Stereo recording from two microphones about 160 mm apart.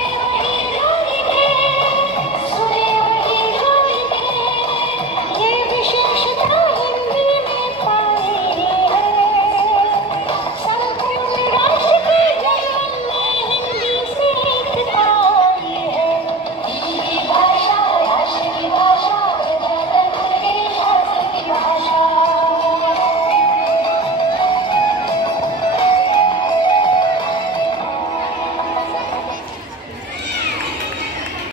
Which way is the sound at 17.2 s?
30° left (ahead or behind).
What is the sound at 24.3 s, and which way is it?
Music, 30° left (ahead or behind).